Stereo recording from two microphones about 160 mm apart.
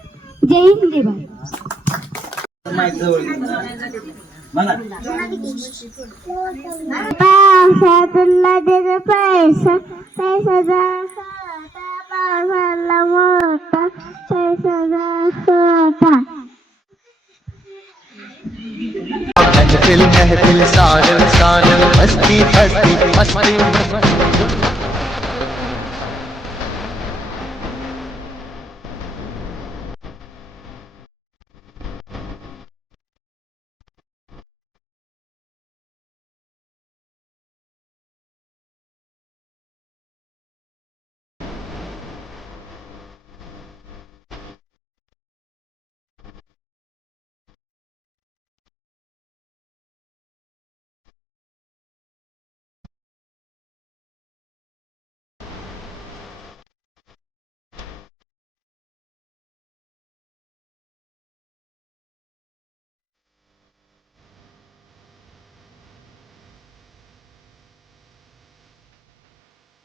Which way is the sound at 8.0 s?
10° left (ahead or behind).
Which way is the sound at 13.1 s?
55° right (ahead or behind).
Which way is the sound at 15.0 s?
30° right (ahead or behind).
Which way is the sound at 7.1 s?
5° left (ahead or behind).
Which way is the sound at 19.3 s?
Centre (ahead or behind).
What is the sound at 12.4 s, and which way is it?
A woman's voice, 60° right (ahead or behind).